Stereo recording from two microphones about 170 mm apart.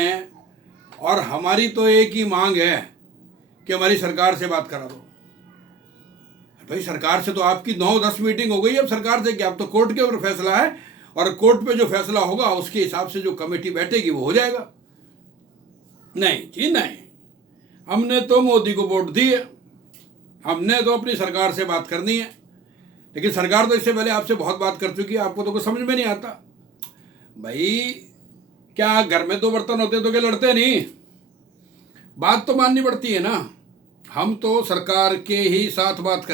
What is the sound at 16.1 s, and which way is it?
Speech, 15° right (ahead or behind).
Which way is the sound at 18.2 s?
20° right (ahead or behind).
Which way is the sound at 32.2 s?
15° right (ahead or behind).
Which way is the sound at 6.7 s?
10° right (ahead or behind).